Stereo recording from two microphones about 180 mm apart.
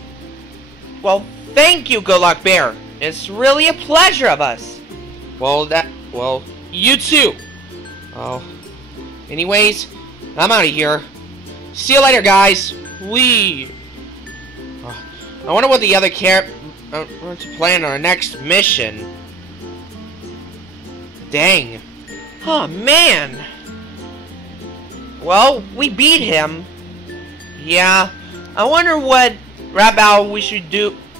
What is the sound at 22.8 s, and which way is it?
Speech, 15° left (ahead or behind).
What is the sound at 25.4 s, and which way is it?
A man's voice, 10° right (ahead or behind).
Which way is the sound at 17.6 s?
15° left (ahead or behind).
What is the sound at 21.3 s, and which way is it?
Speech, 10° left (ahead or behind).